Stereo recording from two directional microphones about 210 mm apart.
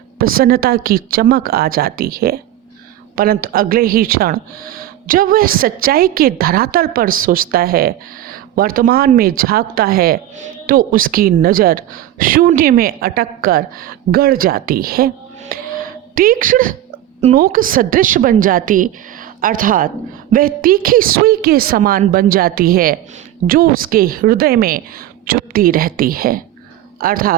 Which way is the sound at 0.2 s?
45° right (ahead or behind).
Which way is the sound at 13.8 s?
45° right (ahead or behind).